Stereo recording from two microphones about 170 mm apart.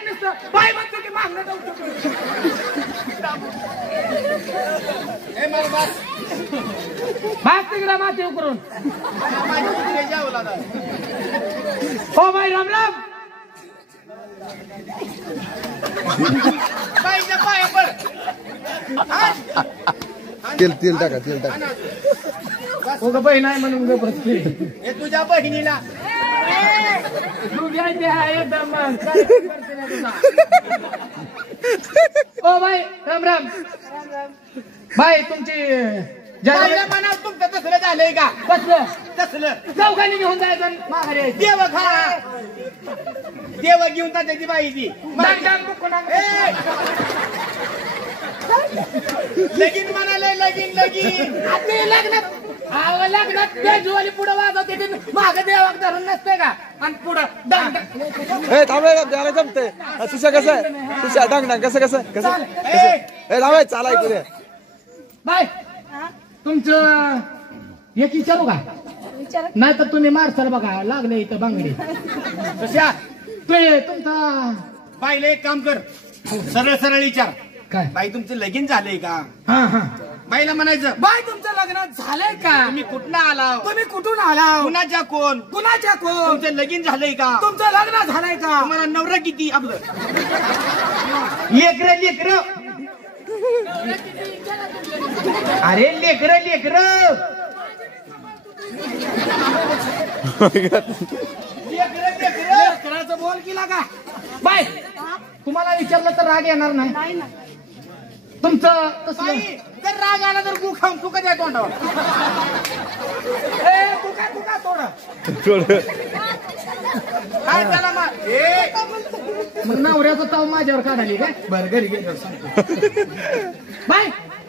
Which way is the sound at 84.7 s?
5° left (ahead or behind).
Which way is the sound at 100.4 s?
10° left (ahead or behind).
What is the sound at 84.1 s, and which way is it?
A man's voice, 15° right (ahead or behind).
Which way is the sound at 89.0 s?
5° left (ahead or behind).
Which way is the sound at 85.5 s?
15° right (ahead or behind).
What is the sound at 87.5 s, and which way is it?
A man's voice, 15° right (ahead or behind).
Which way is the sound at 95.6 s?
20° right (ahead or behind).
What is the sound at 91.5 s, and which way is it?
Speech, 20° right (ahead or behind).